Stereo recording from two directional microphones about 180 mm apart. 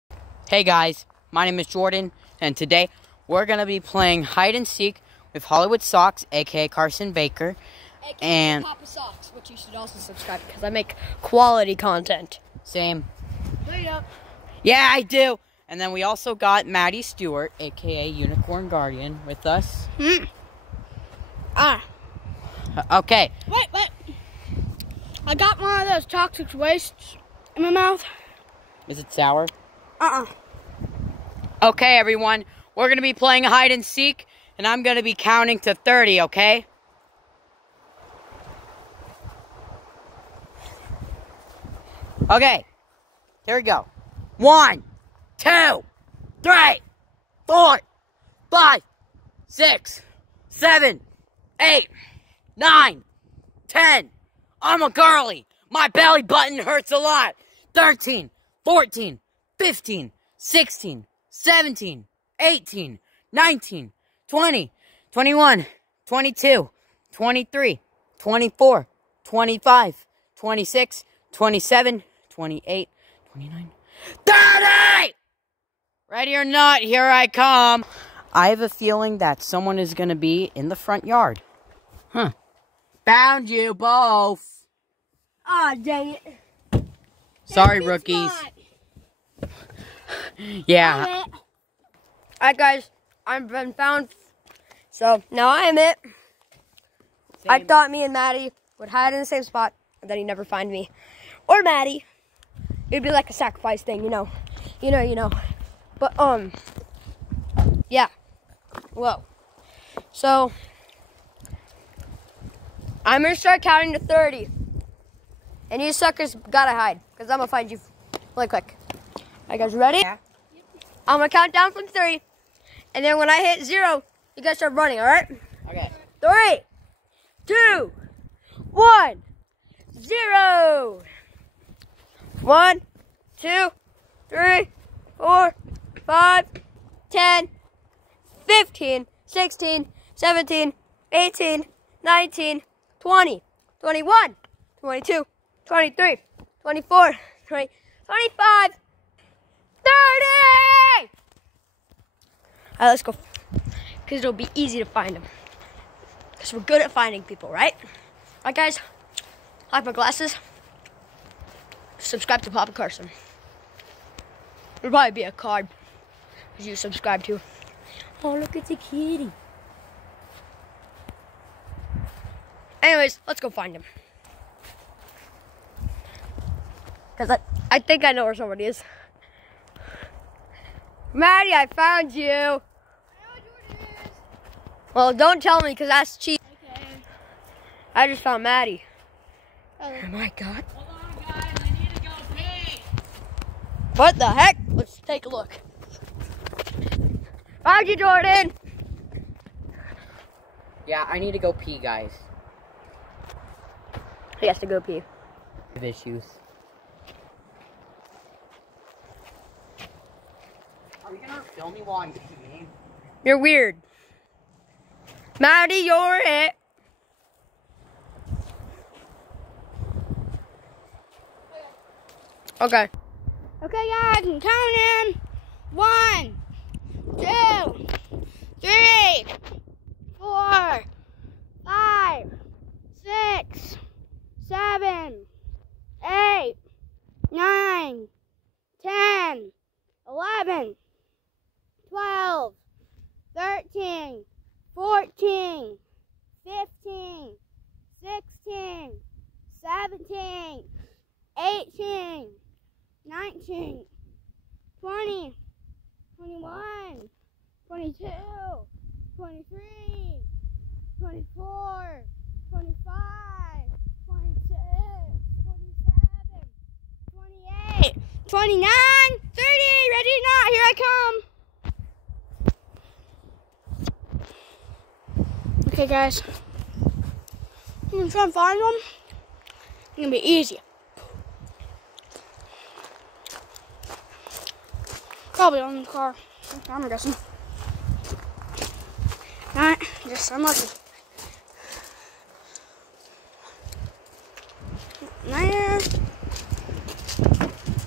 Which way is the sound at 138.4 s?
Centre (ahead or behind).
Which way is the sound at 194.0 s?
Centre (ahead or behind).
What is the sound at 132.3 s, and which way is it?
Speech, 5° left (ahead or behind).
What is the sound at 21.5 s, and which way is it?
Speech, 25° right (ahead or behind).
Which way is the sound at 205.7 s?
35° right (ahead or behind).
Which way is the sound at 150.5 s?
35° right (ahead or behind).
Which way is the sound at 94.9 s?
10° right (ahead or behind).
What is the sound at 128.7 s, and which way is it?
Speech, 10° right (ahead or behind).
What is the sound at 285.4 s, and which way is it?
Speech, centre (ahead or behind).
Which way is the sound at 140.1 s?
Centre (ahead or behind).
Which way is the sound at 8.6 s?
40° right (ahead or behind).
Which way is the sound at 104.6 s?
30° right (ahead or behind).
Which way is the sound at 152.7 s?
Centre (ahead or behind).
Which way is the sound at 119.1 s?
5° left (ahead or behind).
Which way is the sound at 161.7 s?
5° left (ahead or behind).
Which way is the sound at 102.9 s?
5° right (ahead or behind).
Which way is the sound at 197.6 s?
Centre (ahead or behind).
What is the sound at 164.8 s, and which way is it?
Speech, 5° left (ahead or behind).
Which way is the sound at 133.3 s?
5° right (ahead or behind).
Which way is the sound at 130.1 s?
5° right (ahead or behind).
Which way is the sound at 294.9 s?
Centre (ahead or behind).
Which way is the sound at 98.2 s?
20° right (ahead or behind).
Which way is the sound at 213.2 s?
Centre (ahead or behind).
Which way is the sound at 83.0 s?
20° left (ahead or behind).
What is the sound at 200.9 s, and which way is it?
Speech, 20° right (ahead or behind).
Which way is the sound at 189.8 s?
15° right (ahead or behind).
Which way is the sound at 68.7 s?
15° right (ahead or behind).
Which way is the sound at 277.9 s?
Centre (ahead or behind).